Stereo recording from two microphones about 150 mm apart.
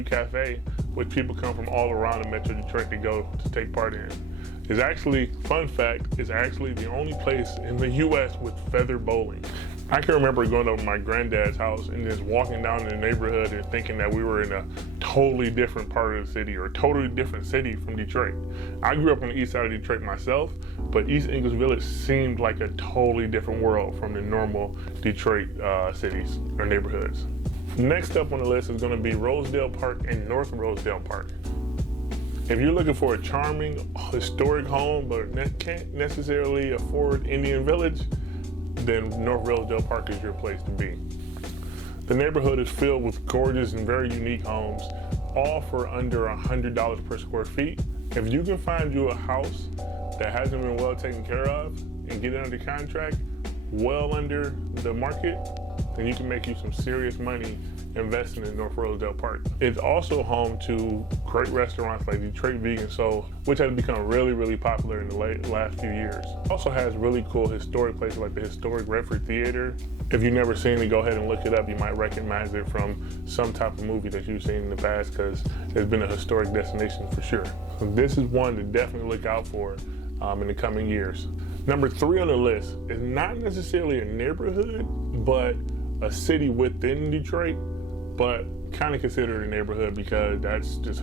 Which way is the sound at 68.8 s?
20° right (ahead or behind).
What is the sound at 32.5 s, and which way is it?
Speech, 15° right (ahead or behind).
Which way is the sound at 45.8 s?
20° right (ahead or behind).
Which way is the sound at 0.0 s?
20° right (ahead or behind).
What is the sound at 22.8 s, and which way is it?
Speech, 15° right (ahead or behind).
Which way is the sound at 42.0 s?
20° right (ahead or behind).